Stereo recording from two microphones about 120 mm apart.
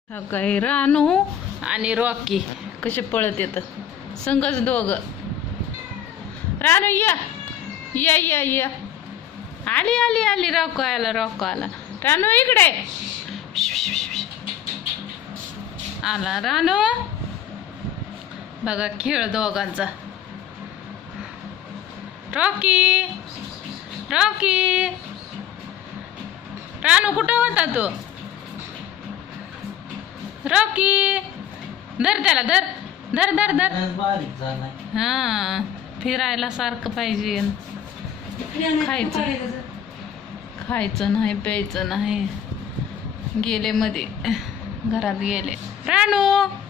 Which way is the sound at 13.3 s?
Centre (ahead or behind).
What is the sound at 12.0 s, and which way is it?
Speech, 20° left (ahead or behind).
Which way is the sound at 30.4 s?
10° right (ahead or behind).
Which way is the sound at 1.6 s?
10° right (ahead or behind).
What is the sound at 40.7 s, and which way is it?
A woman's voice, 5° left (ahead or behind).